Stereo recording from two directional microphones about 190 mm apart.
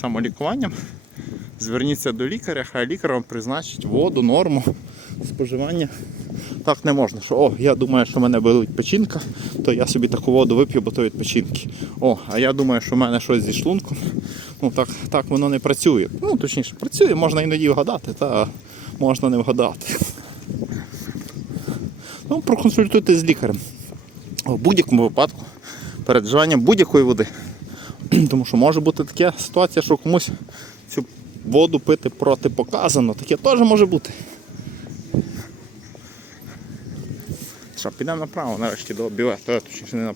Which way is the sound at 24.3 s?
55° right (ahead or behind).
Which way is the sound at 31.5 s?
40° right (ahead or behind).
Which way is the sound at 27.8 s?
35° right (ahead or behind).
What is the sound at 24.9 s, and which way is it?
Speech, 30° right (ahead or behind).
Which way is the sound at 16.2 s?
25° right (ahead or behind).